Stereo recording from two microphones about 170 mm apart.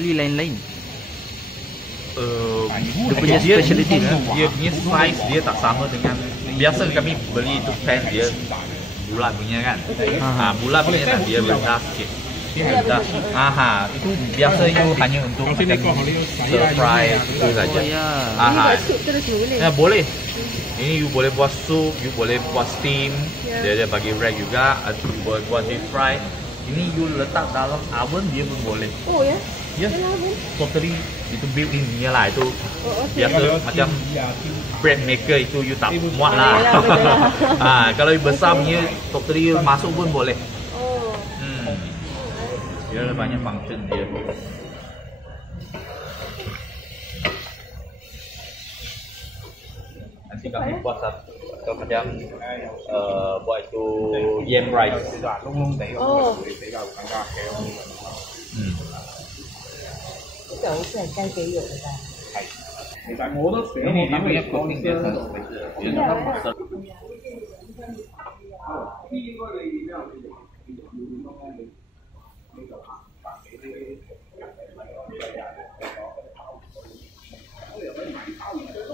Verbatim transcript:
lain-lain. Uh, dia punya speciality dia, dia punya size dia tak sama dengan biasa kami beli itu pen dia bulat punya kan. Ha, bulat punya kan dia rendah sikit. Dia rendah. Aha, itu biasa itu hanya untuk stir fry itu saja. Aha. Ya boleh. Ini you boleh buat sup, you boleh buat steam. Dia ada bagi rack juga, you boleh buat deep fry. Ini you letak dalam oven dia pun boleh. Oh ya. Ya, totally itu built-in punya lah itu. Oh, okay. Biasa macam bread maker itu you tak muat lah. Ah, kalau you besar punya totally masuk pun boleh. Oh. Hmm. Dia ada banyak function dia. Nanti kami buat satu atau macam uh, buat itu yam rice. Oh. Hmm. 这种是很该给有的。係，其實我都想我諗一個定嘅程度嚟嘅，我覺得唔實。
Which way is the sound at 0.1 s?
5° left (ahead or behind).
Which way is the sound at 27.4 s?
10° right (ahead or behind).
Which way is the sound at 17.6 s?
Centre (ahead or behind).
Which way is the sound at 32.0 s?
5° right (ahead or behind).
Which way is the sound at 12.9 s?
Centre (ahead or behind).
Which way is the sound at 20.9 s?
Centre (ahead or behind).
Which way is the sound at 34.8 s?
Centre (ahead or behind).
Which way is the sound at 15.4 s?
55° left (ahead or behind).